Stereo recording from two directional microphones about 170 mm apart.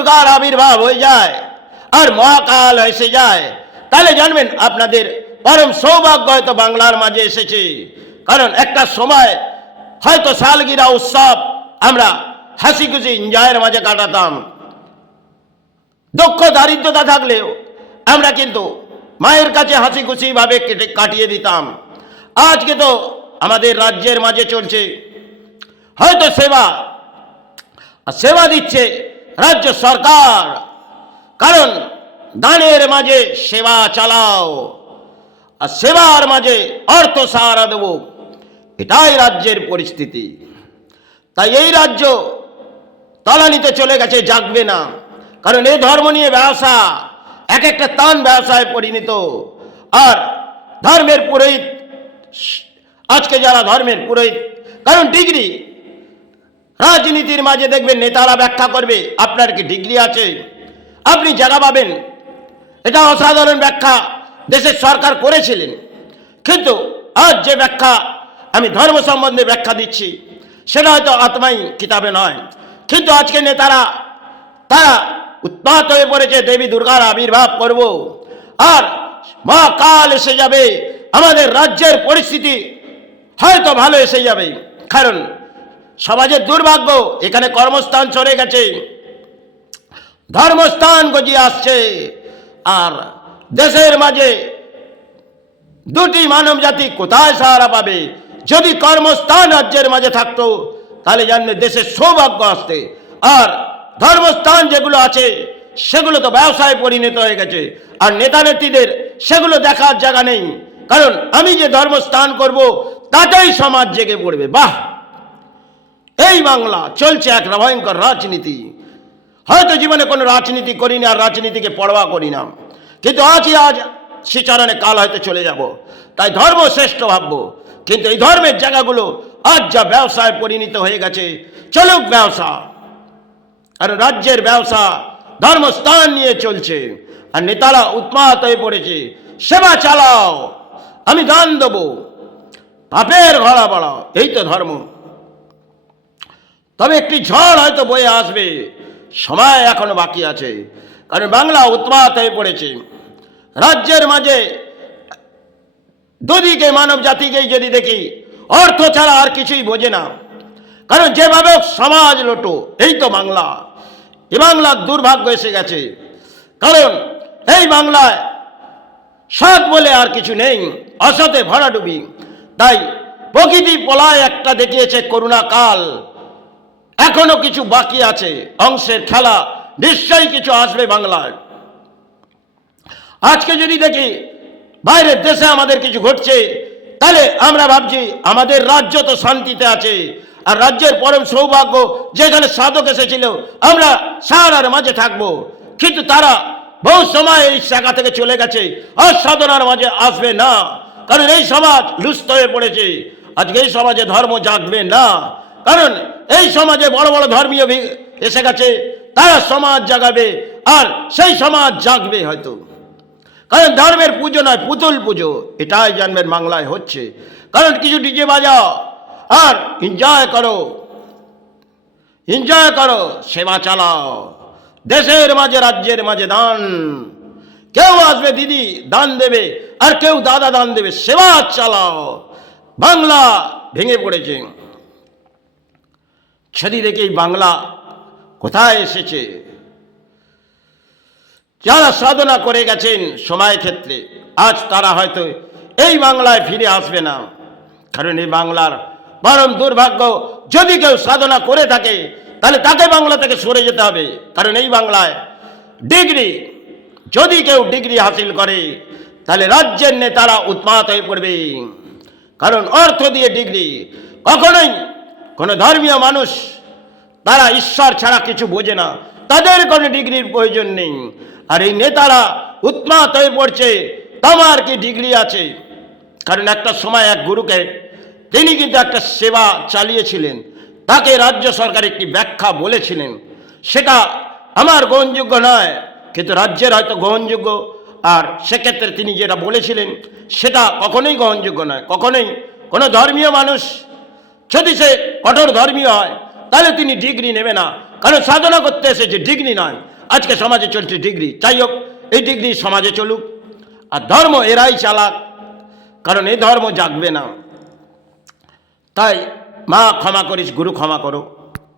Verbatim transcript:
দুর্গার আবির্ভাব হয়ে যায় আর মহাকাল এসে যায়, তাহলে জানবেন আপনাদের পরম সৌভাগ্য হয়তো বাংলার মাঝে এসেছে। কারণ একটা সময় হয়তো সালগিরা উৎসব আমরা হাসি খুশি এনজয়ের মাঝে কাটাতাম। দুঃখ দারিদ্রতা থাকলেও আমরা কিন্তু মায়ের কাছে হাসি খুশি ভাবে কেটে কাটিয়ে দিতাম। আজকে তো আমাদের রাজ্যের মাঝে চলছে হয়তো সেবা, সেবা দিচ্ছে রাজ্য সরকার, কারণ দানের মাঝে সেবা চালাও আর সেবার মাঝে অর্থ সাহারা দেব, এটাই রাজ্যের পরিস্থিতি। তাই এই রাজ্য তলানিতে চলে গেছে, জাগবে না। কারণ এই ধর্ম নিয়ে ব্যবসা এক একটা তান ব্যবসায় পরিণত। আর ধর্মের পুরোহিত, আজকে যারা ধর্মের পুরোহিত, কারণ ডিগ্রি রাজনীতির মাঝে দেখবেন নেতারা ব্যাখ্যা করবে আপনার কি ডিগ্রি আছে, আপনি জায়গা পাবেন। এটা অসাধারণ ব্যাখ্যা দেশের সরকার করেছিলেন। কিন্তু আজ যে ব্যাখ্যা আমি ধর্ম সম্বন্ধে ব্যাখ্যা দিচ্ছি সেটা হয়তো আত্মাই কিতাবে নয়। কিন্তু আজকে নেতারা তারা উৎপাত হয়ে পড়েছে, দেবী দুর্গার আবির্ভাব করব আর মহাকাল এসে যাবে, আমাদের রাজ্যের পরিস্থিতি হয়তো ভালো এসে যাবে। কারণ সমাজের দুর্ভাগ্য, এখানে কর্মস্থান সরে গেছে, ধর্মস্থান গজিয়ে আসছে। আর দেশের মাঝে দুটি মানব জাতি কোথায় সাহারা পাবে? যদি কর্মস্থান রাজ্যের মাঝে থাকতো তাহলে জানবে দেশের সৌভাগ্য আসতে। আর ধর্মস্থান যেগুলো আছে সেগুলো তো ব্যবসায় পরিণত হয়ে গেছে। আর নেতা নেত্রীদের সেগুলো দেখার জায়গা নেই, কারণ আমি যে ধর্মস্থান করব তাতেই সমাজ জেগে পড়বে। বাহ, এই বাংলা চলছে এক ভয়ঙ্কর রাজনীতি। হয়তো জীবনে কোনো রাজনীতি করিনি আর রাজনীতিকে পরোয়া করি না, কিন্তু আজই আজ শ্রীচরণে কাল হয়তো চলে যাব, তাই ধর্ম শ্রেষ্ঠ ভাববো। কিন্তু এই ধর্মের জায়গাগুলো আজ যা ব্যবসায় পরিণত হয়ে গেছে, চলুক ব্যবসা। আর রাজ্যের ব্যবসা ধর্মস্থান নিয়ে চলছে আর নেতারা উন্মাদ হয়ে পড়েছে, সেবা চালাও, আমি দান দেবো, পাপের ঘোড়া বাড়াও, এই তো ধর্ম। তবে একটি ঝড় হয়তো বয়ে আসবে, সময় এখনো বাকি আছে। কারণ বাংলা উন্মাদ হয়ে পড়েছে, রাজ্যের মাঝে দুদিকে মানব জাতিকেই যদি দেখি অর্থ ছাড়া আর কিছুই বোঝে না। কারণ যেভাবে সমাজ লোটো, এই তো বাংলা, এ বাংলার দুর্ভাগ্য এসে গেছে। কারণ এই বাংলায় সৎ বলে আর কিছু নেই, অসতে ভরাডুবি। তাই প্রকৃতি পলায় একটা দেখিয়েছে করুণা কাল, এখনো কিছু বাকি আছে, অংশের খেলা, নিশ্চয়ই কিছু আসবে বাংলায়। আজকে যদি দেখি বাইরের দেশে আমাদের কিছু ঘটছে, তাহলে আমরা ভাবছি আমাদের রাজ্য তো শান্তিতে আছে, আর রাজ্যের পরম সৌভাগ্য যেখানে সাধক এসেছিল, আমরা সাহারার মাঝে থাকবো। কিন্তু তারা বহু সময় এই জায়গা থেকে চলে গেছে, আর সাধনার মাঝে আসবে না, কারণ এই সমাজ লুপ্ত হয়ে পড়েছে। আজকে এই সমাজে ধর্ম জাগবে না, কারণ এই সমাজে বড় বড় ধর্মীয় এসে গেছে, তারা সমাজ জাগাবে, আর সেই সমাজ জাগবে হয়তো। কারণ ধর্মের পুজো নয়, পুতুল পুজো, এটাই জানবেন বাংলায় হচ্ছে। কারণ কিছু ডিজে বাজাও আর এনজয় করো, এনজয় করো, সেবা চালাও, দেশের মাঝে রাজ্যের মাঝে দান। কেউ আসবে দিদি দান দেবে, আর কেউ দাদা দান দেবে, সেবা চালাও। বাংলা ভেঙে পড়েছে। সেদিন দেখেই বাংলা কোথায় এসেছে। যারা সাধনা করে গেছেন সময় ক্ষেত্রে, আজ তারা হয়তো এই বাংলায় ফিরে আসবে না। কারণ এই বাংলার পরম দুর্ভাগ্য, যদি কেউ সাধনা করে থাকে তাহলে তাকে বাংলা থেকে সরে যেতে হবে। কারণ এই বাংলায় ডিগ্রি, যদি কেউ ডিগ্রি হাসিল করে তাহলে রাজ্যের নেতারা উন্মাদ হয়ে পড়বে। কারণ অর্থ দিয়ে ডিগ্রি, কখনোই কোনো ধর্মীয় মানুষ তারা ঈশ্বর ছাড়া কিছু বোঝে না, তাদের কোনো ডিগ্রির প্রয়োজন নেই। আর এই নেতারা উন্মাদ হয়ে পড়ছে, তোমার কি ডিগ্রি আছে? কারণ একটা সময় এক গুরুকে, তিনি কিন্তু একটা সেবা চালিয়েছিলেন, তাকে রাজ্য সরকার একটি ব্যাখ্যা বলেছিলেন, সেটা আমার গ্রহণযোগ্য নয়, কিন্তু রাজ্যের হয়তো গ্রহণযোগ্য। আর সেক্ষেত্রে তিনি যেটা বলেছিলেন সেটা কখনোই গ্রহণযোগ্য নয়। কখনোই কোনো ধর্মীয় মানুষ যদি সে কঠোর ধর্মীয় হয় তাহলে তিনি ডিগ্রি নেবে না, কারণ সাধনা করতে এসেছে, ডিগ্রি নয়। আজকে সমাজে চলছে ডিগ্রি, যাই হোক, এই ডিগ্রি সমাজে চলুক। আর ধর্ম এরাই চালাক, কারণ এই ধর্ম জাগবে না। তাই মা ক্ষমা করিস, গুরু ক্ষমা করো।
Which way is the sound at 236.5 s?
15° right (ahead or behind).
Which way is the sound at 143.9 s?
15° right (ahead or behind).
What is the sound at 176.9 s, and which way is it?
A man's voice, 15° right (ahead or behind).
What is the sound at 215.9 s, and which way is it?
A man's voice, 15° right (ahead or behind).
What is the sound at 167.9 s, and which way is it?
A man's voice, 15° right (ahead or behind).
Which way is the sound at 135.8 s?
25° right (ahead or behind).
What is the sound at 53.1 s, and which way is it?
A man's voice, 20° right (ahead or behind).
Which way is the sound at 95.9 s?
15° right (ahead or behind).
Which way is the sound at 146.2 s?
20° right (ahead or behind).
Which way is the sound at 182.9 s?
15° right (ahead or behind).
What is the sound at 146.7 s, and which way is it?
A man's voice, 15° right (ahead or behind).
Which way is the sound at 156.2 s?
15° right (ahead or behind).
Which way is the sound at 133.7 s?
20° right (ahead or behind).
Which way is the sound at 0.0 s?
15° right (ahead or behind).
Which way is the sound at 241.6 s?
20° right (ahead or behind).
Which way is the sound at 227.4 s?
20° right (ahead or behind).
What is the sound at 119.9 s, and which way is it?
A man's voice, 15° right (ahead or behind).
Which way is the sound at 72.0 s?
15° right (ahead or behind).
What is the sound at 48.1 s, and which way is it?
A man's voice, 15° right (ahead or behind).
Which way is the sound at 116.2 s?
15° right (ahead or behind).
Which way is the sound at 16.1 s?
15° right (ahead or behind).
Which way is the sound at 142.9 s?
15° right (ahead or behind).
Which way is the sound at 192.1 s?
15° right (ahead or behind).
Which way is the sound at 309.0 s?
20° right (ahead or behind).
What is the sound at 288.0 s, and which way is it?
A man's voice, 20° right (ahead or behind).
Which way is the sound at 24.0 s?
15° right (ahead or behind).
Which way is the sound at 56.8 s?
20° right (ahead or behind).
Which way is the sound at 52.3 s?
15° right (ahead or behind).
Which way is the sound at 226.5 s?
Centre (ahead or behind).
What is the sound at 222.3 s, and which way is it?
A man's voice, 15° right (ahead or behind).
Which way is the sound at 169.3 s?
15° right (ahead or behind).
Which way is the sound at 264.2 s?
15° right (ahead or behind).